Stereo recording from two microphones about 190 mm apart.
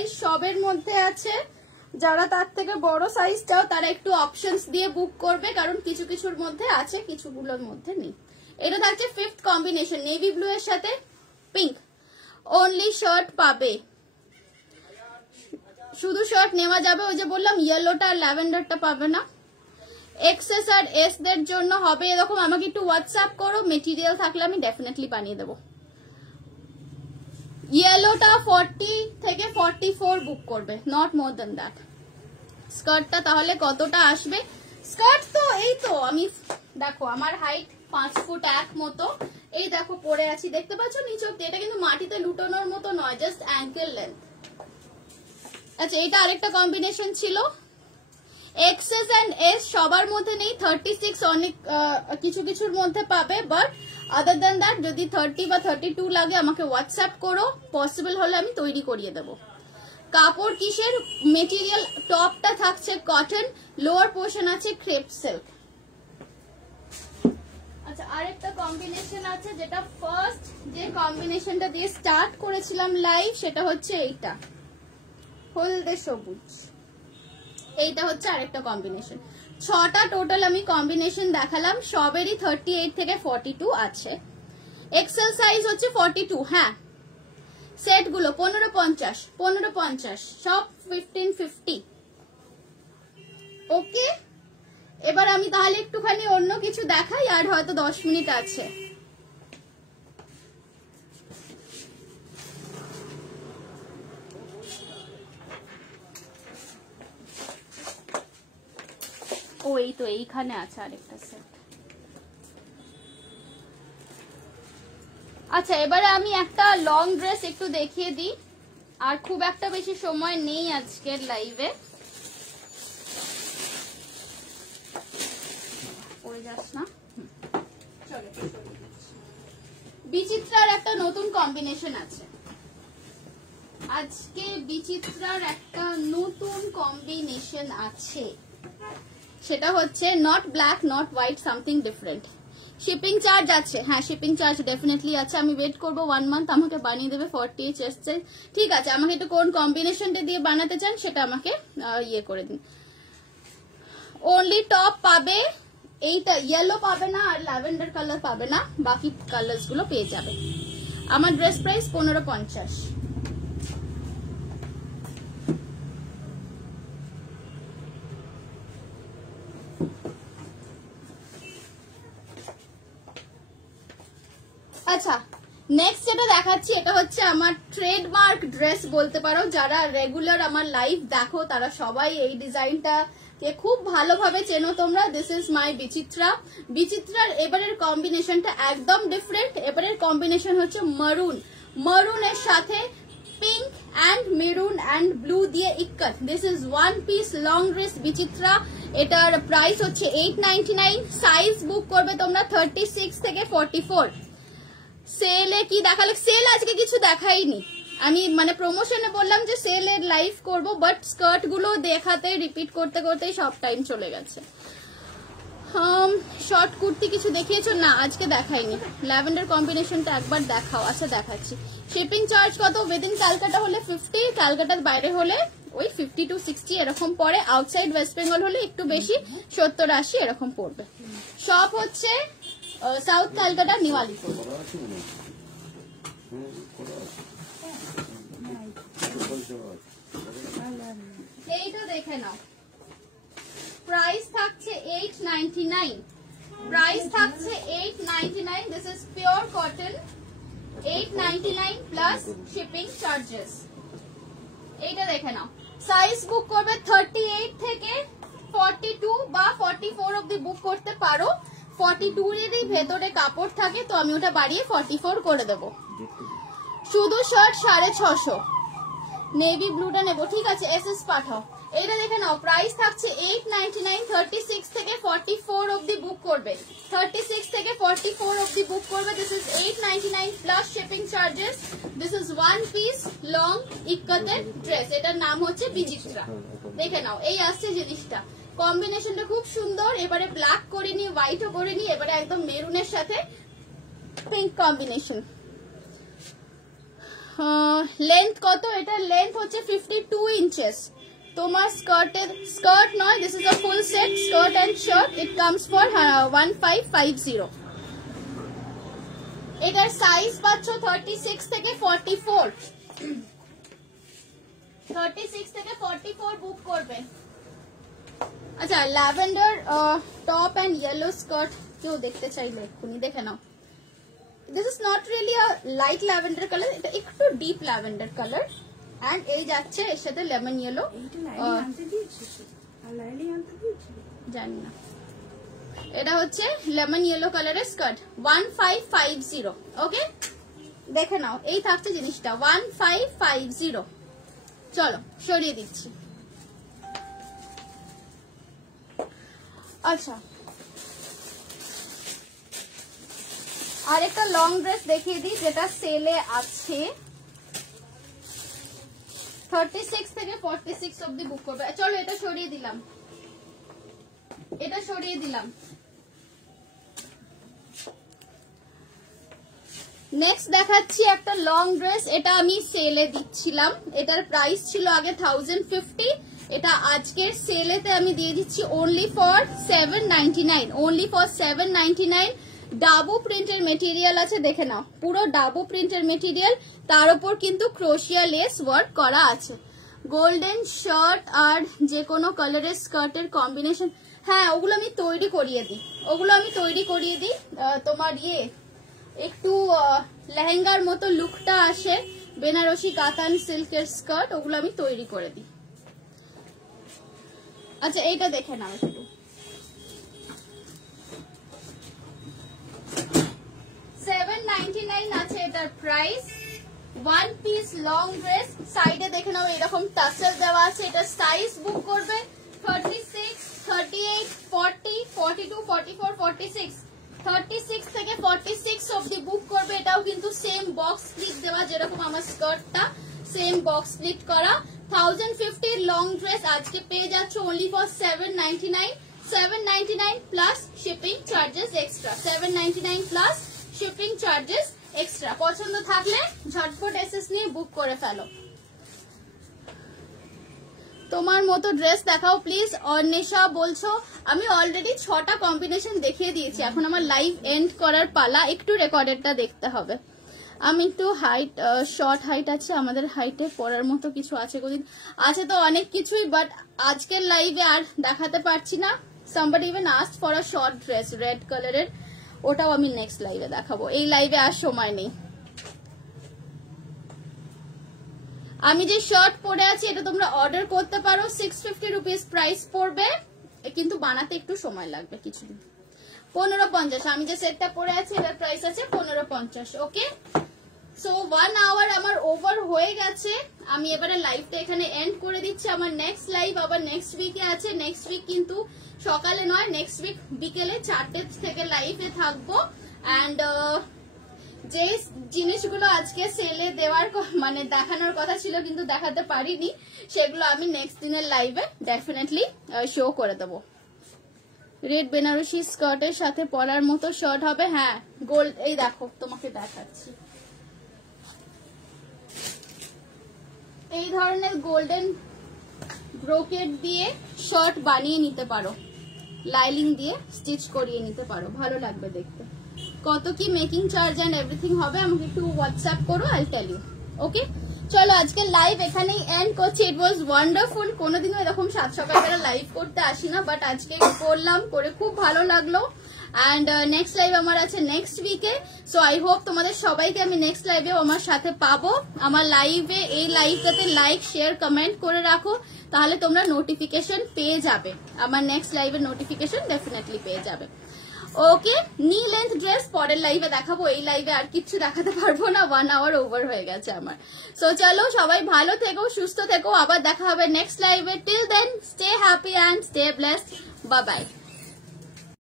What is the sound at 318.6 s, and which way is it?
A child's voice, 20° left (ahead or behind).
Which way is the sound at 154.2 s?
25° left (ahead or behind).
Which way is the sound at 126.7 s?
10° left (ahead or behind).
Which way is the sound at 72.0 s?
20° left (ahead or behind).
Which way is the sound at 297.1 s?
20° left (ahead or behind).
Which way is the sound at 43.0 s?
20° left (ahead or behind).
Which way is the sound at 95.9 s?
20° left (ahead or behind).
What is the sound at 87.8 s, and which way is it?
A woman's voice, 20° left (ahead or behind).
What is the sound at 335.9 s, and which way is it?
A woman's voice, 20° left (ahead or behind).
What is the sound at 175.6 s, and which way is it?
A woman's voice, 20° left (ahead or behind).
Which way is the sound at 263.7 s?
20° left (ahead or behind).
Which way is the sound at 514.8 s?
20° left (ahead or behind).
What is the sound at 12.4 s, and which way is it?
A woman's voice, 20° left (ahead or behind).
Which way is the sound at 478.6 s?
25° left (ahead or behind).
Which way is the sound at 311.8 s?
20° left (ahead or behind).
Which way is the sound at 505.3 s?
20° left (ahead or behind).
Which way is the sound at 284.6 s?
20° left (ahead or behind).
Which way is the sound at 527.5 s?
20° left (ahead or behind).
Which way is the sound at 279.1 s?
20° left (ahead or behind).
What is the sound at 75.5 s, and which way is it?
A woman's voice, 15° left (ahead or behind).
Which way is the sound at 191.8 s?
20° left (ahead or behind).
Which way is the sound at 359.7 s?
15° left (ahead or behind).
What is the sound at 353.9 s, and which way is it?
Speech, 15° left (ahead or behind).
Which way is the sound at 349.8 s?
20° left (ahead or behind).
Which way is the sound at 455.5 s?
20° left (ahead or behind).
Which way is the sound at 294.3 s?
20° left (ahead or behind).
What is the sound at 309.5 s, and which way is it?
A woman's voice, 20° left (ahead or behind).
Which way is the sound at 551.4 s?
20° left (ahead or behind).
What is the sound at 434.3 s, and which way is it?
A woman's voice, 20° left (ahead or behind).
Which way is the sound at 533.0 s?
25° left (ahead or behind).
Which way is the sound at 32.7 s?
20° left (ahead or behind).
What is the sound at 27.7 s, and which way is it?
A child's voice, 25° left (ahead or behind).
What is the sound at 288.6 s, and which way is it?
A woman's voice, 20° left (ahead or behind).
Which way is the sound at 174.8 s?
20° left (ahead or behind).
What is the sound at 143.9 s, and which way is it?
A woman's voice, 20° left (ahead or behind).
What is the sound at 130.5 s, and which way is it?
A woman's voice, 25° left (ahead or behind).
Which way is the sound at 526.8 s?
25° left (ahead or behind).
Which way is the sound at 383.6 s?
20° left (ahead or behind).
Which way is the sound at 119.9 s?
Centre (ahead or behind).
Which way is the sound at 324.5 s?
20° left (ahead or behind).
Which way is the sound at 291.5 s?
20° left (ahead or behind).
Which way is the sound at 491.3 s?
20° left (ahead or behind).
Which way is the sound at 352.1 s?
35° right (ahead or behind).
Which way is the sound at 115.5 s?
Centre (ahead or behind).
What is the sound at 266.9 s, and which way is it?
A child's voice, 20° left (ahead or behind).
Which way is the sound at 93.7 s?
20° left (ahead or behind).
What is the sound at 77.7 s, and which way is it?
A woman's voice, 20° left (ahead or behind).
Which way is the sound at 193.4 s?
20° left (ahead or behind).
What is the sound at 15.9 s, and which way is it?
A woman's voice, 20° left (ahead or behind).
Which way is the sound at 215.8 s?
25° left (ahead or behind).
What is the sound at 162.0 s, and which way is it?
A woman's voice, 20° left (ahead or behind).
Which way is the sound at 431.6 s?
20° left (ahead or behind).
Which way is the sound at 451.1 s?
20° left (ahead or behind).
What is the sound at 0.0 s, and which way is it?
A woman's voice, 20° left (ahead or behind).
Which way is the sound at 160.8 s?
25° left (ahead or behind).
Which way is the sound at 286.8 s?
20° left (ahead or behind).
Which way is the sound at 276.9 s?
20° left (ahead or behind).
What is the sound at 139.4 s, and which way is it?
A woman's voice, 20° left (ahead or behind).